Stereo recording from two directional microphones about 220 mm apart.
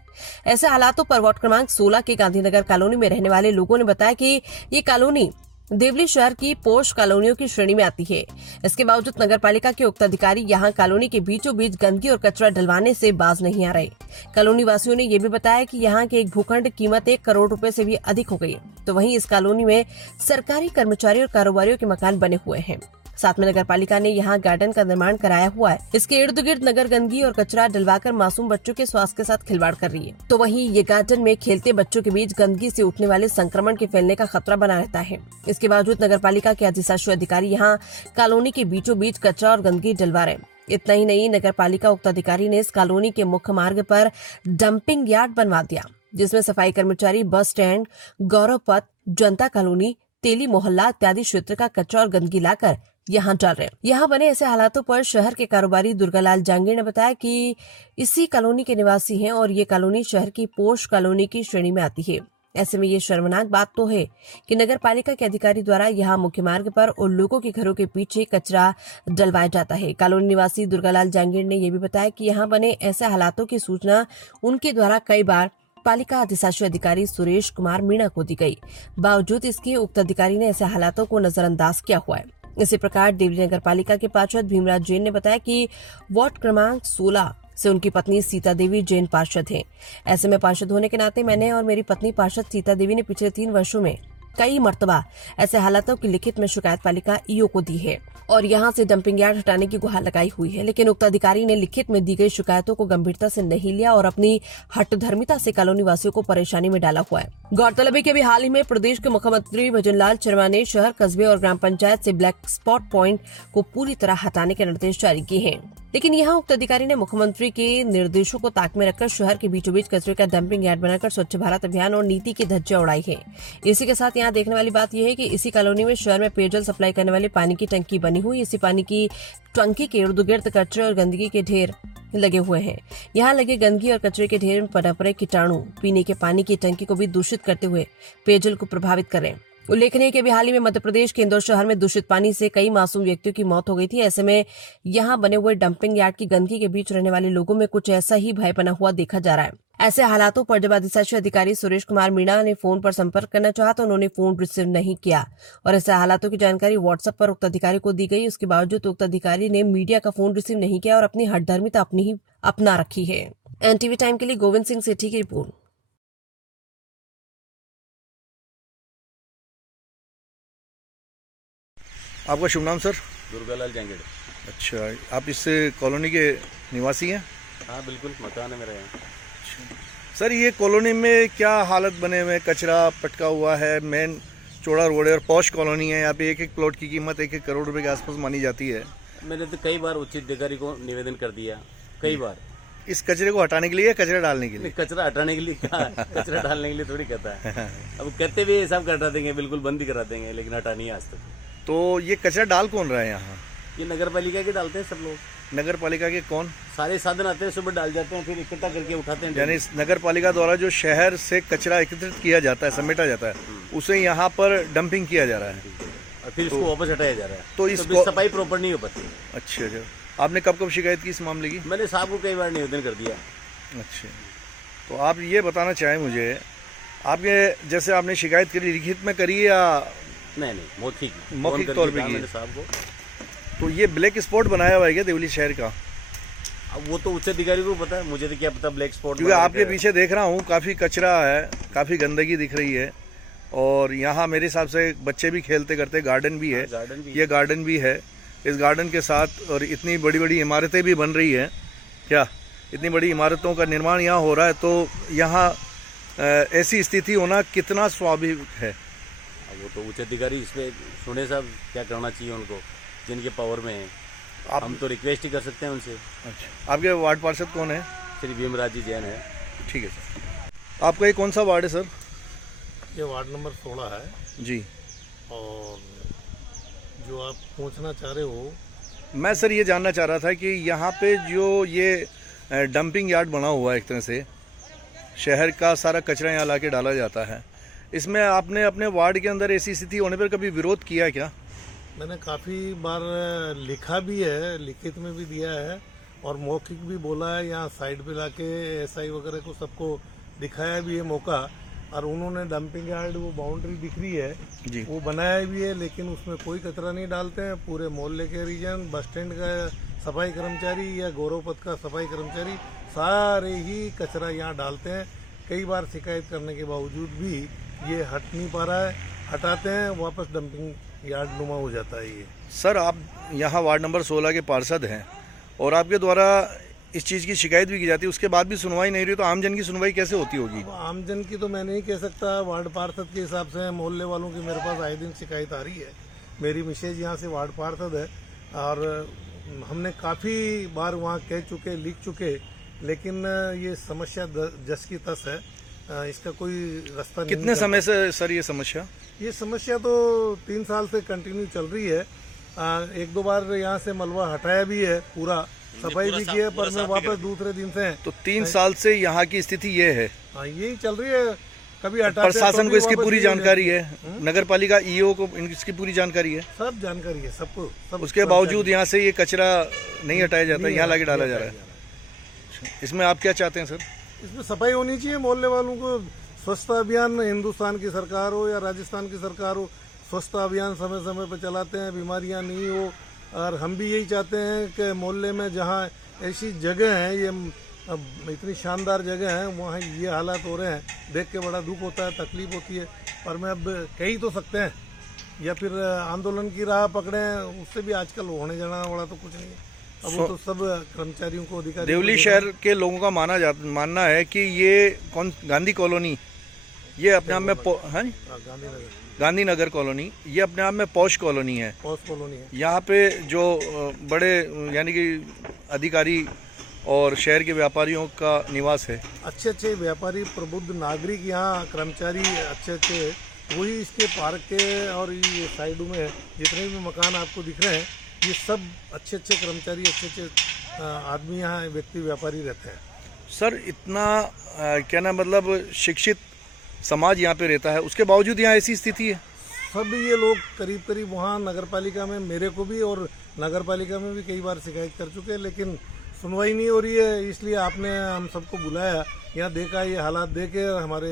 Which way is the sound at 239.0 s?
5° left (ahead or behind).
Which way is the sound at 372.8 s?
5° left (ahead or behind).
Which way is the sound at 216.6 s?
20° left (ahead or behind).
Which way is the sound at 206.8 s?
20° left (ahead or behind).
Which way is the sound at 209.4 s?
Centre (ahead or behind).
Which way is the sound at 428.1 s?
15° left (ahead or behind).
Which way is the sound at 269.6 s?
5° left (ahead or behind).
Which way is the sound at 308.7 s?
20° left (ahead or behind).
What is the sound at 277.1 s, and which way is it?
Speech, centre (ahead or behind).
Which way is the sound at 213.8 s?
5° left (ahead or behind).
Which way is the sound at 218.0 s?
20° left (ahead or behind).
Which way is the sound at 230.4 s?
20° left (ahead or behind).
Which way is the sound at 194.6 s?
15° left (ahead or behind).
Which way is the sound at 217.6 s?
5° left (ahead or behind).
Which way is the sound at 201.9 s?
Centre (ahead or behind).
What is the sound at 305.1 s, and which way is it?
Speech, 10° right (ahead or behind).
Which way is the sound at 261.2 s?
20° left (ahead or behind).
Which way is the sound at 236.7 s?
15° left (ahead or behind).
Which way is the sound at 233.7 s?
5° left (ahead or behind).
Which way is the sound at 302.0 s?
10° left (ahead or behind).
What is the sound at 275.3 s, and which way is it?
Speech, centre (ahead or behind).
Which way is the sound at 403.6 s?
5° left (ahead or behind).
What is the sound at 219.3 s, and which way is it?
Speech, centre (ahead or behind).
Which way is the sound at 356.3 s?
10° left (ahead or behind).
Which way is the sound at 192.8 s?
Centre (ahead or behind).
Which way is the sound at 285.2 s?
Centre (ahead or behind).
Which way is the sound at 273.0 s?
Centre (ahead or behind).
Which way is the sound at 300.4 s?
20° left (ahead or behind).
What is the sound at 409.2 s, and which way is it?
Speech, 5° left (ahead or behind).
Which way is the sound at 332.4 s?
20° left (ahead or behind).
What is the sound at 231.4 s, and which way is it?
Speech, 10° left (ahead or behind).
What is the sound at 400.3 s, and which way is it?
Speech, 15° left (ahead or behind).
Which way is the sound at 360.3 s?
5° right (ahead or behind).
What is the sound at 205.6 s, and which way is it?
Speech, centre (ahead or behind).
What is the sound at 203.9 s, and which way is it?
Speech, 20° left (ahead or behind).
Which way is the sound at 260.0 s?
20° left (ahead or behind).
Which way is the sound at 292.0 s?
25° left (ahead or behind).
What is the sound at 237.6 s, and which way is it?
Speech, 15° left (ahead or behind).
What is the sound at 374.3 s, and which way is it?
Speech, 20° left (ahead or behind).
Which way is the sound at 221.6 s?
20° left (ahead or behind).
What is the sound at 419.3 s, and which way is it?
Speech, 20° left (ahead or behind).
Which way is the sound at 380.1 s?
20° left (ahead or behind).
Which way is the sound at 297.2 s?
25° left (ahead or behind).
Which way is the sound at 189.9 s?
20° left (ahead or behind).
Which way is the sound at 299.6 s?
Centre (ahead or behind).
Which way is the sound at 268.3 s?
20° left (ahead or behind).